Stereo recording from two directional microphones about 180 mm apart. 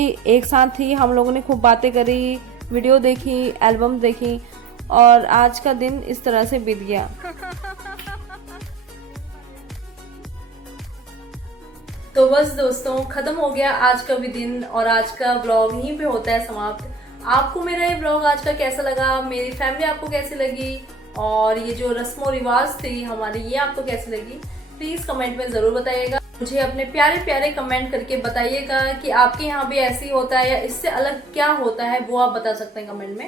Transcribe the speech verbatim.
एक साथ ही हम लोगों ने खूब बातें करी, वीडियो देखी, एल्बम देखी और आज का दिन इस तरह से बीत गया। तो बस दोस्तों, खत्म हो गया आज का भी दिन और आज का ब्लॉग यहीं पे होता है समाप्त। आपको मेरा ये ब्लॉग आज का कैसा लगा, मेरी फैमिली आपको कैसी लगी और ये जो रस्मों रिवाज थी हमारी, ये आपको कैसी लगी, प्लीज़ कमेंट में ज़रूर बताइएगा। मुझे अपने प्यारे प्यारे कमेंट करके बताइएगा कि आपके यहाँ भी ऐसे ही होता है या इससे अलग क्या होता है, वो आप बता सकते हैं कमेंट में।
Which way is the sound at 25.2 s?
Centre (ahead or behind).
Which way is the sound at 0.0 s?
40° right (ahead or behind).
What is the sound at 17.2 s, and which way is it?
A woman's voice, centre (ahead or behind).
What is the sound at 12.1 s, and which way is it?
A woman's voice, centre (ahead or behind).